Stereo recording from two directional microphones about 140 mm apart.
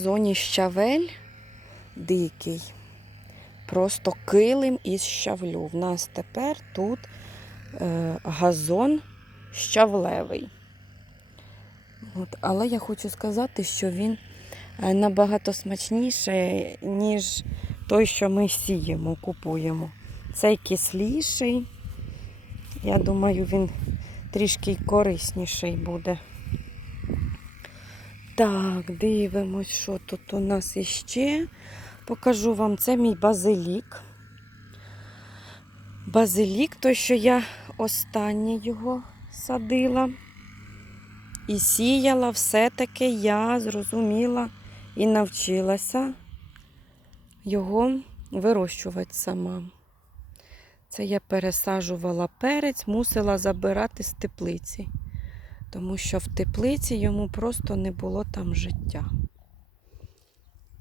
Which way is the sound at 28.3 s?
10° left (ahead or behind).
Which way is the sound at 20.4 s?
10° left (ahead or behind).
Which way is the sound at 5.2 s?
15° right (ahead or behind).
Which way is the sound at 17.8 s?
5° left (ahead or behind).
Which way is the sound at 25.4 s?
15° left (ahead or behind).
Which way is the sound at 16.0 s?
10° right (ahead or behind).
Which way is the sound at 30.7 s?
5° left (ahead or behind).